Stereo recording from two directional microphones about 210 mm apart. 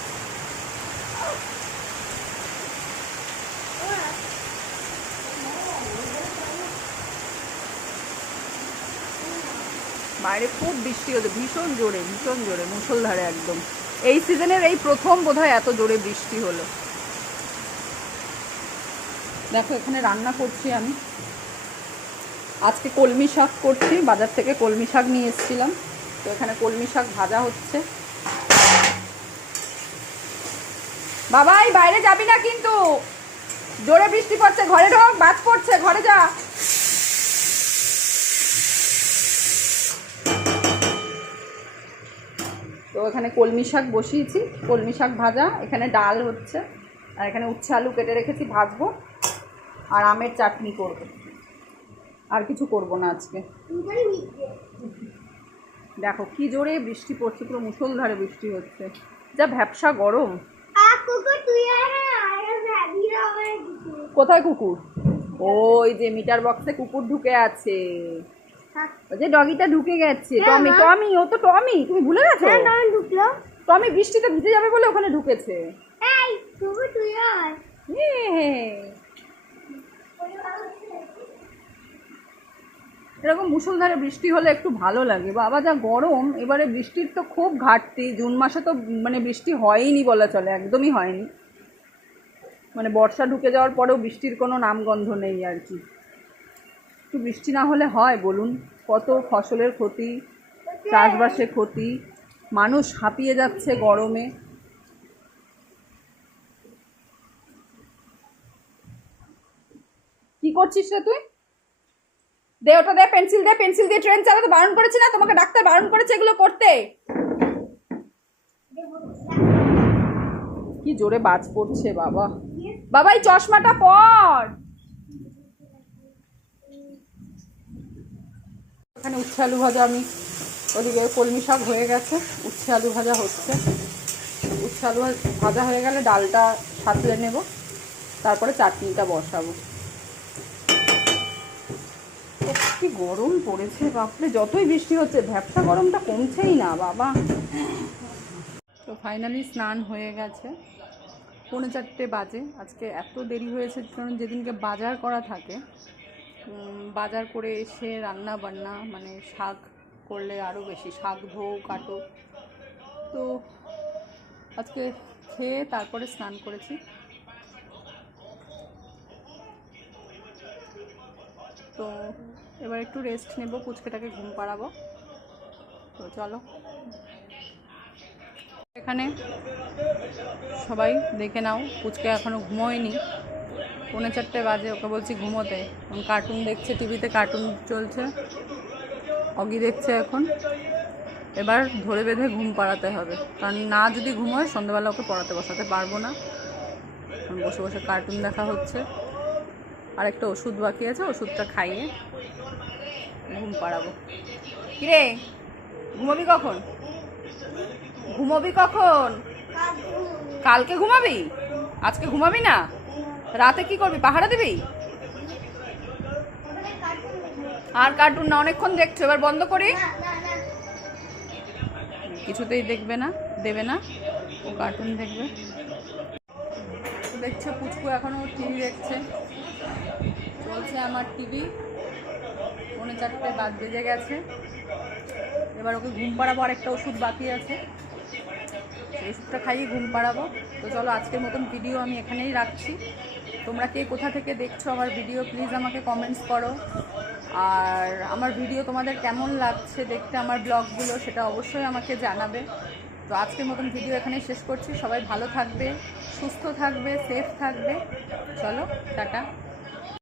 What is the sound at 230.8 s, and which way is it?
A woman's voice, 20° right (ahead or behind).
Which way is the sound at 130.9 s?
20° right (ahead or behind).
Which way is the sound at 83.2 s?
5° right (ahead or behind).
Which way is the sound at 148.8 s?
15° right (ahead or behind).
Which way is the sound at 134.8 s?
10° right (ahead or behind).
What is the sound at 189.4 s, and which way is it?
A man's voice, 15° right (ahead or behind).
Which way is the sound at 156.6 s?
15° right (ahead or behind).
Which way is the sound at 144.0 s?
5° left (ahead or behind).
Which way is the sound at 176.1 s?
10° right (ahead or behind).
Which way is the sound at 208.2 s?
10° right (ahead or behind).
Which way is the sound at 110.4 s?
15° right (ahead or behind).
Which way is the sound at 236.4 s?
10° right (ahead or behind).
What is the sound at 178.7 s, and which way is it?
Speech, centre (ahead or behind).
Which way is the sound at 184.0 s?
Centre (ahead or behind).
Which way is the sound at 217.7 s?
5° right (ahead or behind).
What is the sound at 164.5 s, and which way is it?
A woman's voice, 20° right (ahead or behind).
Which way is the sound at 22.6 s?
30° right (ahead or behind).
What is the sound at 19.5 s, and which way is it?
Speech, 20° right (ahead or behind).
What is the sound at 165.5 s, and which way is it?
A woman's voice, 15° right (ahead or behind).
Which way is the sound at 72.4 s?
15° left (ahead or behind).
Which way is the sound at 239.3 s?
10° right (ahead or behind).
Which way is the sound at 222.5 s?
Centre (ahead or behind).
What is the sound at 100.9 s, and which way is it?
A woman's voice, 5° right (ahead or behind).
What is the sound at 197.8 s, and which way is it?
A man's voice, 15° right (ahead or behind).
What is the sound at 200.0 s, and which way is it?
A man's voice, 15° right (ahead or behind).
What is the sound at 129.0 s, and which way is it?
Speech, 20° right (ahead or behind).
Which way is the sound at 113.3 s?
30° right (ahead or behind).